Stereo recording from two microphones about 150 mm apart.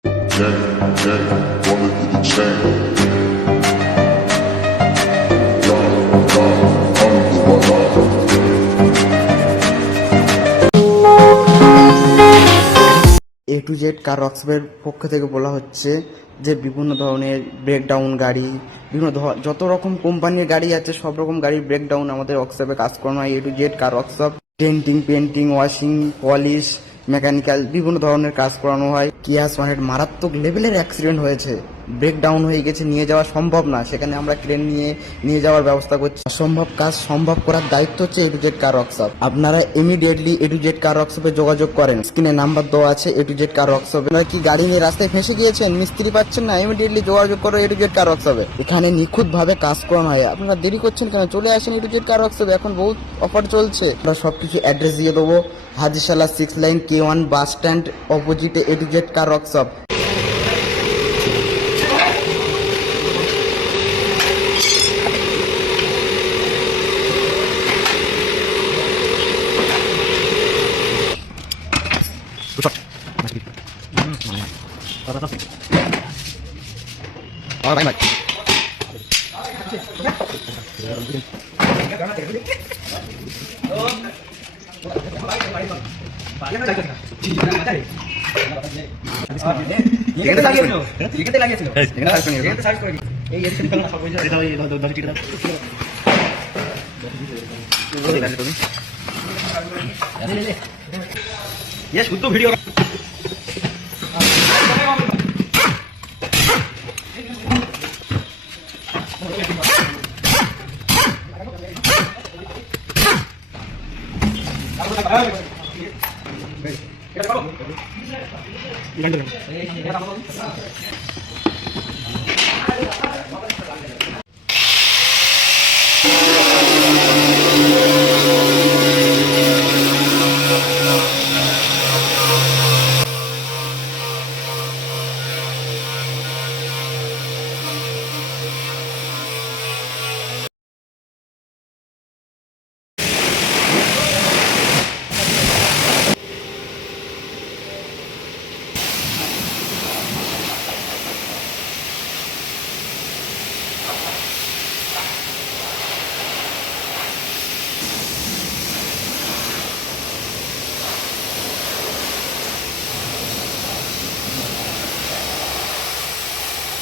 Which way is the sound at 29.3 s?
25° left (ahead or behind).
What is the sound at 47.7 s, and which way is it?
A man's voice, 20° left (ahead or behind).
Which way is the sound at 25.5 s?
5° left (ahead or behind).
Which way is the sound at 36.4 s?
30° left (ahead or behind).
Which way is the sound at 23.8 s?
10° left (ahead or behind).